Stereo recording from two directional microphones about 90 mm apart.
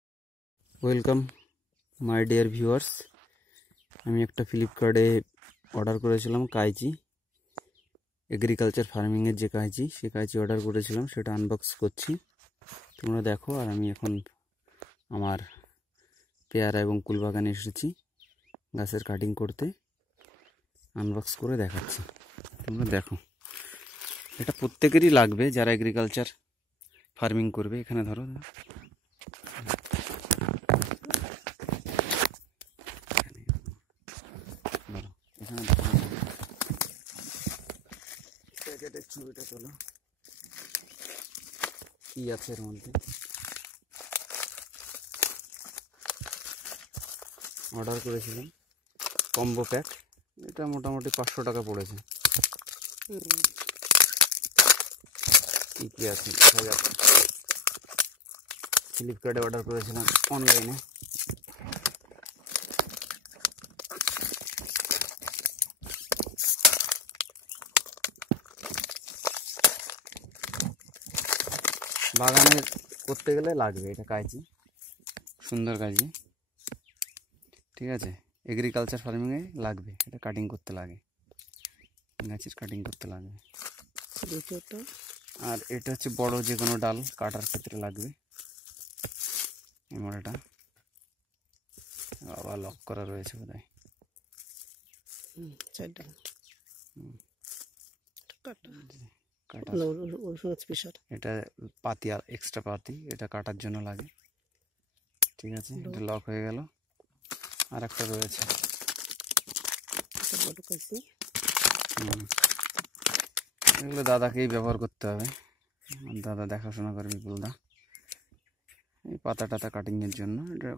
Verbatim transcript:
Welcome my dear viewers. আমি একটা ফ্লিপকার্টে অর্ডার করেছিলাম কাইচি, এগ্রিকালচার ফার্মিংয়ের যে কাইচি, সে কাইচি অর্ডার করেছিলাম, সেটা আনবক্স করছি, তোমরা দেখো। আর আমি এখন আমার পেয়ারা এবং কুল বাগানে এসেছি গাছের কাটিং করতে, আনবক্স করে দেখাচ্ছি, তোমরা দেখো। এটা প্রত্যেকেরই লাগবে যারা এগ্রিকালচার ফার্মিং করবে। এখানে ধরো, এখানে প্যাকেটের ছবিটা তোলো, কি আছে এর মধ্যে। অর্ডার করেছিলাম কম্বো প্যাক, এটা মোটামুটি পাঁচশো টাকা পড়েছে। কি কি আছে দেখা যাচ্ছে। ফ্লিপকার্টে অর্ডার করেছিলাম অনলাইনে। বাগানে করতে গেলে লাগবে এটা কাইচি, সুন্দর কাইচি, ঠিক আছে। এগ্রিকালচার ফার্মিংয়ে লাগবে, এটা কাটিং করতে লাগে, গাছের কাটিং করতে লাগবে। আর এটা হচ্ছে বড় যে কোনো ডাল কাটার ক্ষেত্রে লাগবে। আমার এটা আবার লক করা রয়েছে বোধহয়। এটা পাতি, এক্সট্রা পাতি, এটা কাটার জন্য লাগে, ঠিক আছে। এটা লক হয়ে গেল। আর একটা রয়েছে, এগুলো দাদাকেই ব্যবহার করতে হবে, দাদা দেখাশোনা করে বিপুল দা। এই পাতা টাতা কাটিংয়ের জন্য এটা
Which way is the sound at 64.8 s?
30° left (ahead or behind).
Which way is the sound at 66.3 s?
35° left (ahead or behind).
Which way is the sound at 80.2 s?
50° right (ahead or behind).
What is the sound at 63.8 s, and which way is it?
Tearing, 25° left (ahead or behind).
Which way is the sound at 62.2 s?
25° left (ahead or behind).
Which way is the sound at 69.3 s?
30° left (ahead or behind).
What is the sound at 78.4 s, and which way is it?
Speech, 50° right (ahead or behind).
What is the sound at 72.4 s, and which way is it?
Speech, 10° left (ahead or behind).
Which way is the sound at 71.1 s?
25° left (ahead or behind).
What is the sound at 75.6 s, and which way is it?
Speech, 55° right (ahead or behind).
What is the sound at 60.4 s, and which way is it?
Speech, 10° left (ahead or behind).